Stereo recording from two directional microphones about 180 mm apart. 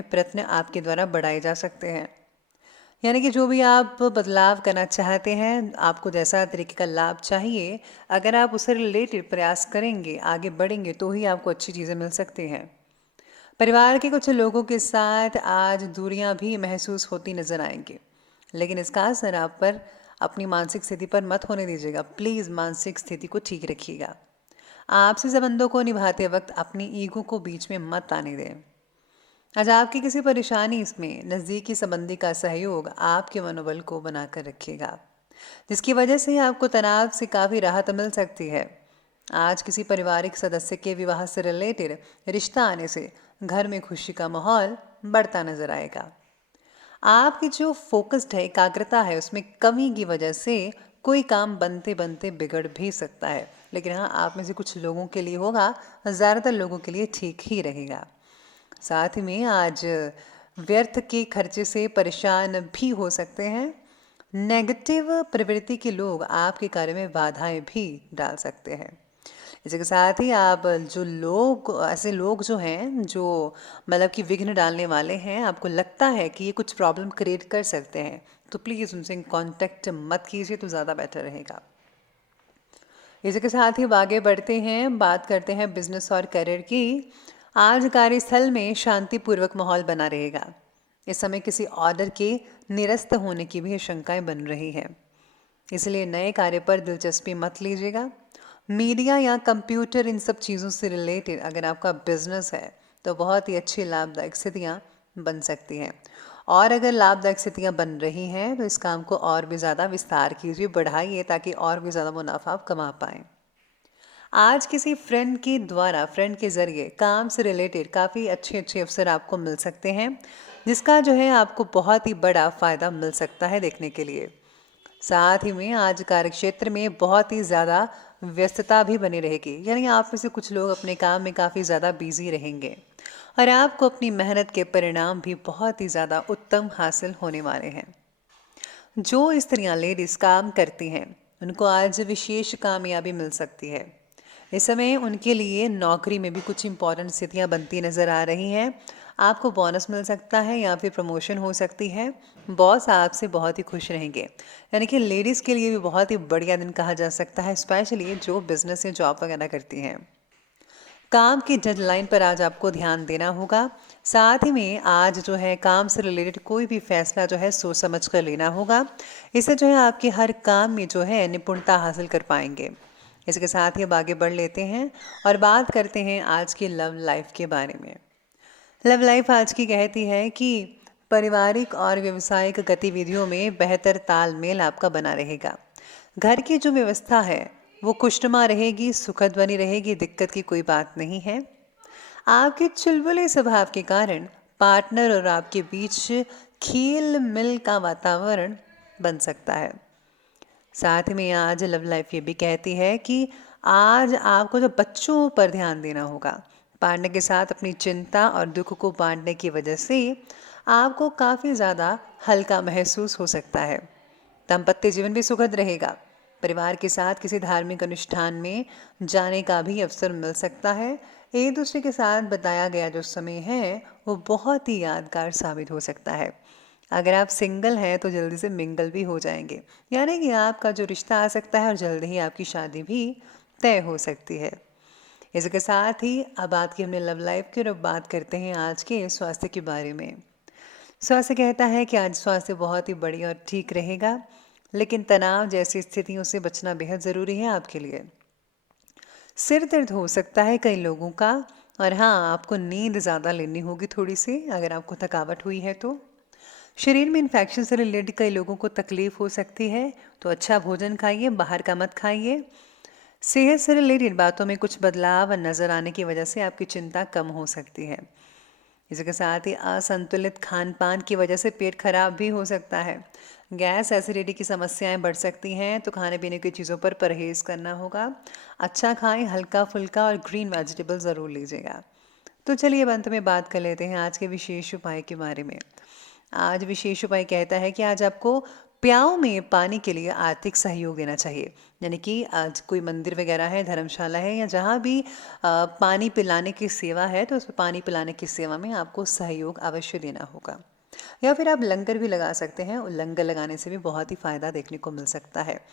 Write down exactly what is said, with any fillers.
प्रयत्न आपके द्वारा बढ़ाए जा सकते हैं। यानी कि जो भी आप बदलाव करना चाहते हैं, आपको जैसा तरीके का लाभ चाहिए, अगर आप उससे रिलेटेड प्रयास करेंगे, आगे बढ़ेंगे, तो ही आपको अच्छी चीज़ें मिल सकती हैं। परिवार के कुछ लोगों के साथ आज दूरियां भी महसूस होती नजर आएंगी, लेकिन इसका असर आप पर, अपनी मानसिक स्थिति पर मत होने दीजिएगा। प्लीज़ मानसिक स्थिति को ठीक रखिएगा। आपसी संबंधों को निभाते वक्त अपनी ईगो को बीच में मत आने दें। आज आपकी किसी परेशानी इसमें नज़दीकी संबंधी का सहयोग आपके मनोबल को बनाकर रखिएगा, जिसकी वजह से आपको तनाव से काफ़ी राहत मिल सकती है। आज किसी पारिवारिक सदस्य के विवाह से रिलेटेड रिश्ता आने से घर में खुशी का माहौल बढ़ता नजर आएगा। आपकी जो फोकस्ड है, एकाग्रता है, उसमें कमी की वजह से कोई काम बनते बनते बिगड़ भी सकता है, लेकिन हाँ, आप में से कुछ लोगों के लिए होगा, ज़्यादातर लोगों के लिए ठीक ही रहेगा। साथ ही में आज व्यर्थ के खर्चे से परेशान भी हो सकते हैं। नेगेटिव प्रवृत्ति के लोग आपके कार्य में बाधाएं भी डाल सकते हैं। इसके साथ ही आप जो लोग, ऐसे लोग जो हैं, जो मतलब कि विघ्न डालने वाले हैं, आपको लगता है कि ये कुछ प्रॉब्लम क्रिएट कर सकते हैं, तो प्लीज़ उनसे कांटेक्ट मत कीजिए, तो ज़्यादा बेटर रहेगा। इसके साथ ही आगे बढ़ते हैं, बात करते हैं बिजनेस और करियर की। आज कार्यस्थल में शांतिपूर्वक माहौल बना रहेगा। इस समय किसी ऑर्डर के निरस्त होने की भी आशंकाएं बन रही हैं, इसलिए नए कार्य पर दिलचस्पी मत लीजिएगा। मीडिया या कंप्यूटर, इन सब चीज़ों से रिलेटेड अगर आपका बिजनेस है तो बहुत ही अच्छी लाभदायक स्थितियाँ बन सकती हैं, और अगर लाभदायक स्थितियाँ बन रही हैं तो इस काम को और भी ज़्यादा विस्तार कीजिए, बढ़ाइए, ताकि और भी ज़्यादा मुनाफा आप कमा पाएँ। आज किसी फ्रेंड के द्वारा, फ्रेंड के ज़रिए काम से रिलेटेड काफ़ी अच्छे अच्छे अवसर आपको मिल सकते हैं, जिसका जो है आपको बहुत ही बड़ा फ़ायदा मिल सकता है देखने के लिए। साथ ही में आज कार्यक्षेत्र में बहुत ही ज़्यादा व्यस्तता भी बनी रहेगी, यानी आप में से कुछ लोग अपने काम में काफ़ी ज़्यादा बिजी रहेंगे, और आपको अपनी मेहनत के परिणाम भी बहुत ही ज़्यादा उत्तम हासिल होने वाले हैं। जो स्त्रियां, लेडीज़ काम करती हैं, उनको आज विशेष कामयाबी मिल सकती है। इस समय उनके लिए नौकरी में भी कुछ इंपॉर्टेंट स्थितियाँ बनती नज़र आ रही हैं। आपको बोनस मिल सकता है या फिर प्रमोशन हो सकती है। बॉस आपसे बहुत ही खुश रहेंगे, यानी कि लेडीज़ के लिए भी बहुत ही बढ़िया दिन कहा जा सकता है, स्पेशली जो बिजनेस या जॉब वगैरह करती हैं। काम की डेडलाइन पर आज आपको ध्यान देना होगा। साथ ही में आज जो है काम से रिलेटेड कोई भी फैसला जो है सोच समझ कर लेना होगा। इससे जो है आपके हर काम में जो है निपुणता हासिल कर पाएंगे। इसके साथ ही अब आगे बढ़ लेते हैं और बात करते हैं आज की लव लाइफ के बारे में। लव लाइफ आज की कहती है कि पारिवारिक और व्यावसायिक गतिविधियों में बेहतर तालमेल आपका बना रहेगा। घर की जो व्यवस्था है वो खुशनुमा रहेगी, सुखद बनी रहेगी, दिक्कत की कोई बात नहीं है। आपके चुलबुले स्वभाव के कारण पार्टनर और आपके बीच खेल मिल का वातावरण बन सकता है। साथ में आज लव लाइफ ये भी कहती है कि आज आपको जो बच्चों पर ध्यान देना होगा। पार्टनर के साथ अपनी चिंता और दुख को बांटने की वजह से आपको काफ़ी ज़्यादा हल्का महसूस हो सकता है। दाम्पत्य जीवन भी सुखद रहेगा। परिवार के साथ किसी धार्मिक अनुष्ठान में जाने का भी अवसर मिल सकता है। एक दूसरे के साथ बताया गया जो समय है वो बहुत ही यादगार साबित हो सकता है। अगर आप सिंगल हैं तो जल्दी से मिंगल भी हो जाएंगे, यानी कि आपका जो रिश्ता आ सकता है और जल्दी ही आपकी शादी भी तय हो सकती है। इसके साथ ही अब बात की हमने लव लाइफ की और अब बात करते हैं आज के स्वास्थ्य के बारे में। स्वास्थ्य कहता है कि आज स्वास्थ्य बहुत ही बढ़िया और ठीक रहेगा, लेकिन तनाव जैसी स्थितियों से बचना बेहद ज़रूरी है आपके लिए। सिर दर्द हो सकता है कई लोगों का, और हाँ, आपको नींद ज़्यादा लेनी होगी थोड़ी सी अगर आपको थकावट हुई है तो। शरीर में इन्फेक्शन से रिलेटेड कई लोगों को तकलीफ़ हो सकती है, तो अच्छा भोजन खाइए, बाहर का मत खाइए। सेहत से रिलेटेड बातों में कुछ बदलाव नज़र आने की वजह से आपकी चिंता कम हो सकती है। इसके साथ ही असंतुलित खान पान की वजह से पेट खराब भी हो सकता है। गैस एसिडिटी की समस्याएं बढ़ सकती हैं, तो खाने पीने की चीज़ों पर परहेज़ करना होगा। अच्छा खाएं, हल्का फुल्का और ग्रीन वेजिटेबल ज़रूर लीजिएगा। तो चलिए अंत में बात कर लेते हैं आज के विशेष उपाय के बारे में। आज विशेष उपाय कहता है कि आज आपको प्याऊ में पानी के लिए आर्थिक सहयोग देना चाहिए। यानी कि आज कोई मंदिर वगैरह है, धर्मशाला है, या जहाँ भी आ, पानी पिलाने की सेवा है, तो उस पर पानी पिलाने की सेवा में आपको सहयोग अवश्य देना होगा। या फिर आप लंगर भी लगा सकते हैं, और लंगर लगाने से भी बहुत ही फ़ायदा देखने को मिल सकता है।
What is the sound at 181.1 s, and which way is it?
A woman's voice, 20° left (ahead or behind).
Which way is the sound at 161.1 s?
35° left (ahead or behind).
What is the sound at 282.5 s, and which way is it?
A woman's voice, 40° left (ahead or behind).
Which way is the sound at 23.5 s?
30° left (ahead or behind).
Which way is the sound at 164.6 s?
30° left (ahead or behind).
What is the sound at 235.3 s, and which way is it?
A woman's voice, 40° left (ahead or behind).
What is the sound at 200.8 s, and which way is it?
A woman's voice, 40° left (ahead or behind).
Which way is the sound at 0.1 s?
35° left (ahead or behind).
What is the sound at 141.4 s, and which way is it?
A woman's voice, 40° left (ahead or behind).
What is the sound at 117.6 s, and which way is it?
A woman's voice, 35° left (ahead or behind).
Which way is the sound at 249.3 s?
40° left (ahead or behind).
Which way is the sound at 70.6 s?
25° left (ahead or behind).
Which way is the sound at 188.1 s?
35° left (ahead or behind).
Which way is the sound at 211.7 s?
35° left (ahead or behind).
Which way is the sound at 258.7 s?
50° left (ahead or behind).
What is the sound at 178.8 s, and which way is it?
A woman's voice, 45° left (ahead or behind).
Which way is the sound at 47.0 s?
30° left (ahead or behind).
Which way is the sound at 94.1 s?
35° left (ahead or behind).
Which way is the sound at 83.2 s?
25° left (ahead or behind).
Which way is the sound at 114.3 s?
35° left (ahead or behind).